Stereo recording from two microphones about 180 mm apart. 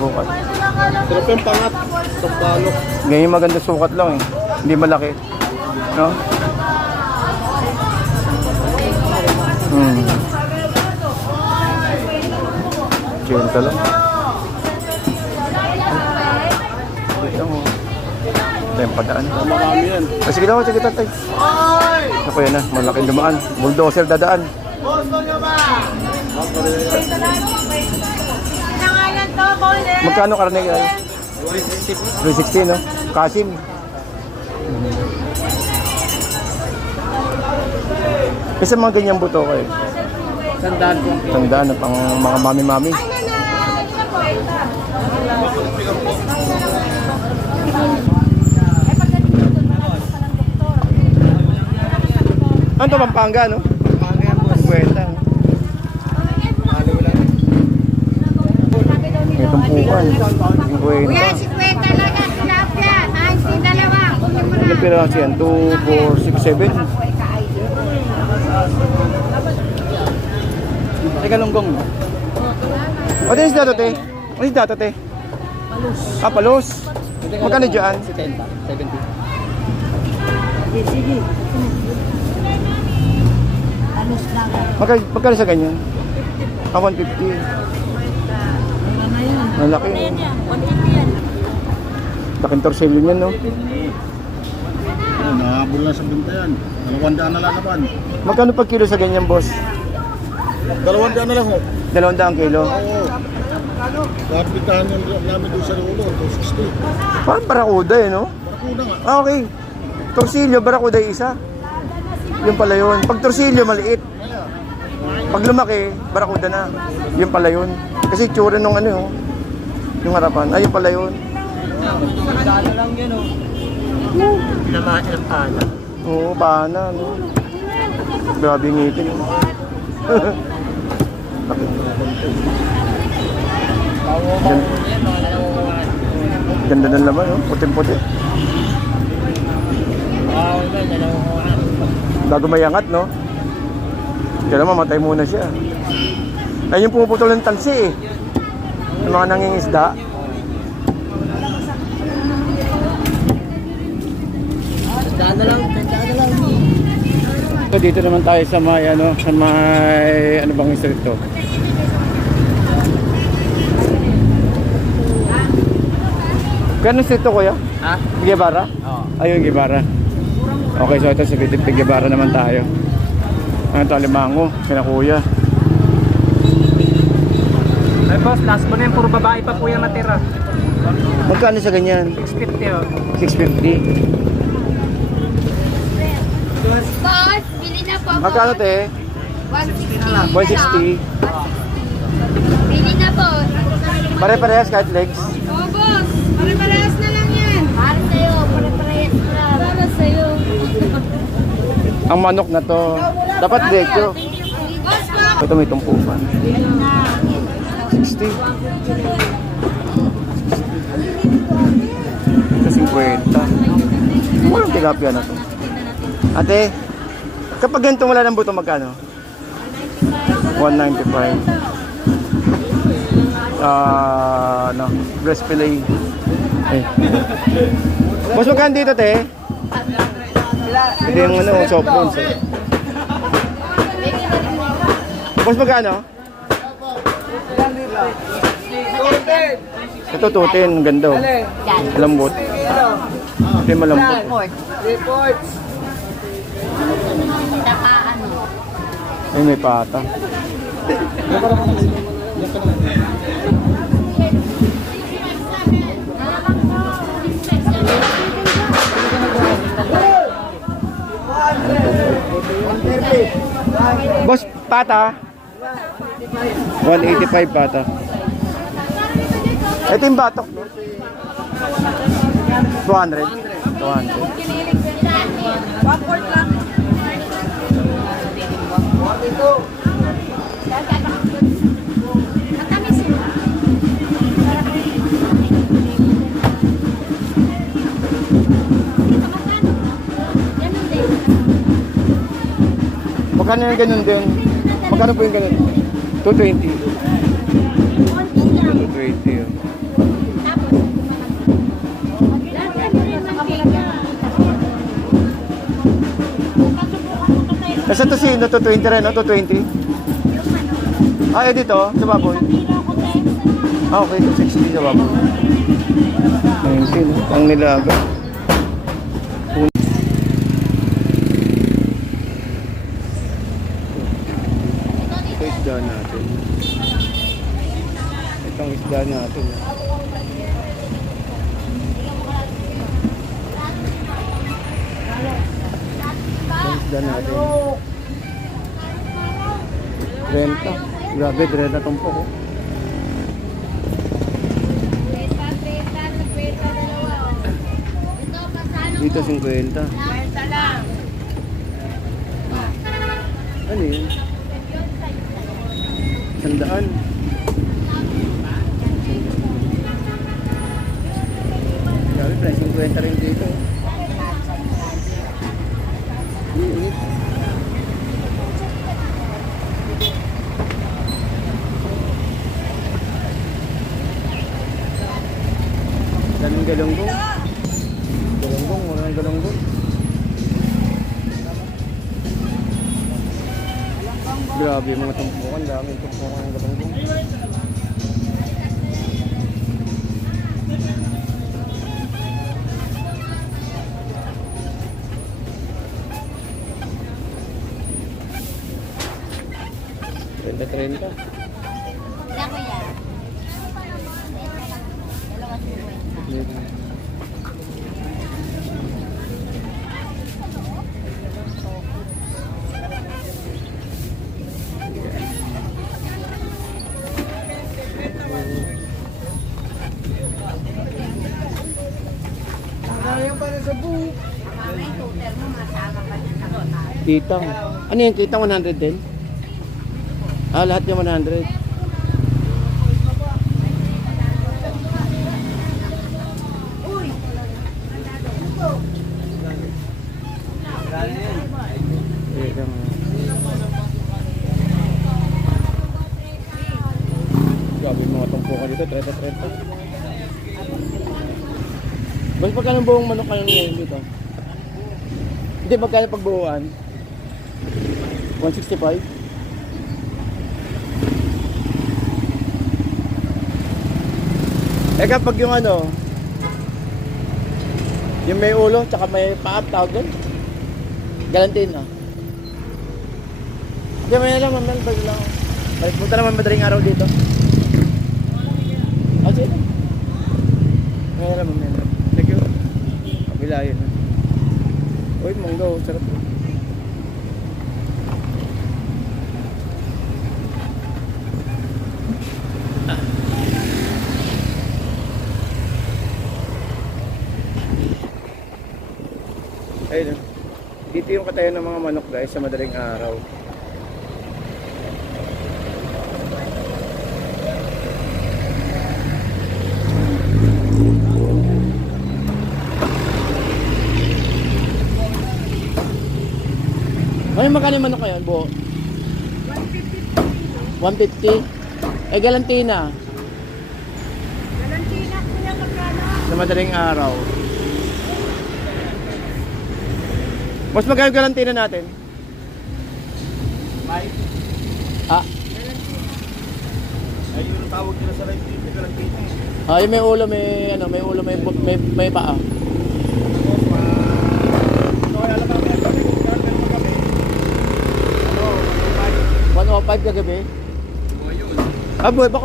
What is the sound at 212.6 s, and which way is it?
Vehicle, 10° right (ahead or behind).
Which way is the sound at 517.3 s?
30° left (ahead or behind).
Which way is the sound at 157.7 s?
35° right (ahead or behind).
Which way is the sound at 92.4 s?
20° right (ahead or behind).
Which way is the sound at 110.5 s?
15° right (ahead or behind).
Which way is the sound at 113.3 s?
20° left (ahead or behind).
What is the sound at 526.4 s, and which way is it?
Speech, 5° left (ahead or behind).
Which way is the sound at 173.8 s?
40° right (ahead or behind).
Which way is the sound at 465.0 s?
Centre (ahead or behind).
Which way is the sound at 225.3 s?
20° right (ahead or behind).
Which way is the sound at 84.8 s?
25° right (ahead or behind).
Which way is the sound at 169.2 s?
45° right (ahead or behind).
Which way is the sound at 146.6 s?
15° right (ahead or behind).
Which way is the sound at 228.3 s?
40° right (ahead or behind).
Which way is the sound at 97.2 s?
70° right (ahead or behind).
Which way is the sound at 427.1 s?
30° left (ahead or behind).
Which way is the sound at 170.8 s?
35° right (ahead or behind).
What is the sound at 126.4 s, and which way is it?
Speech, 20° right (ahead or behind).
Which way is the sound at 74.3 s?
40° right (ahead or behind).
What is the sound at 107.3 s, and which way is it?
Speech, 15° right (ahead or behind).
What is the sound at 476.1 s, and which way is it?
Speech, 15° left (ahead or behind).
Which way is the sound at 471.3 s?
25° left (ahead or behind).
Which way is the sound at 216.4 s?
20° right (ahead or behind).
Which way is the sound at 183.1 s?
40° right (ahead or behind).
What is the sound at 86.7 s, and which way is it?
Speech, 25° right (ahead or behind).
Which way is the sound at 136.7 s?
20° right (ahead or behind).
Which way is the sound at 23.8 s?
15° right (ahead or behind).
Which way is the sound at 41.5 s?
20° right (ahead or behind).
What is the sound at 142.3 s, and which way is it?
Speech, 15° right (ahead or behind).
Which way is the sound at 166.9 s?
25° right (ahead or behind).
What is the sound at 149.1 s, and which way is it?
Speech, 15° right (ahead or behind).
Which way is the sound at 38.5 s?
15° right (ahead or behind).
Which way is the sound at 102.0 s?
25° right (ahead or behind).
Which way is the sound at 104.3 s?
70° right (ahead or behind).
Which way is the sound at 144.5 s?
20° right (ahead or behind).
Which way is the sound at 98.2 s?
20° right (ahead or behind).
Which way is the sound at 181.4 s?
60° right (ahead or behind).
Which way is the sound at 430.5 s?
25° left (ahead or behind).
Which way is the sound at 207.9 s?
15° right (ahead or behind).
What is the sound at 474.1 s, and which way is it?
Speech, 25° left (ahead or behind).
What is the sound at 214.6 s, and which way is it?
Mantra, 20° right (ahead or behind).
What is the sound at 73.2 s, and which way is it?
Speech, 20° right (ahead or behind).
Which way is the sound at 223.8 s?
10° right (ahead or behind).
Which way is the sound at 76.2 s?
40° right (ahead or behind).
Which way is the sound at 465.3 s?
20° left (ahead or behind).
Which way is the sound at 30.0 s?
10° right (ahead or behind).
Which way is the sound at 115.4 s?
15° right (ahead or behind).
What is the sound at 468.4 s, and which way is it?
Speech, 20° left (ahead or behind).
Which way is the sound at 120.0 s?
15° right (ahead or behind).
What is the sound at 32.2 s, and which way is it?
Speech, 15° right (ahead or behind).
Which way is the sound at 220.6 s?
25° right (ahead or behind).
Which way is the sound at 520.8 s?
25° left (ahead or behind).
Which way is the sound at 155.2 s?
65° right (ahead or behind).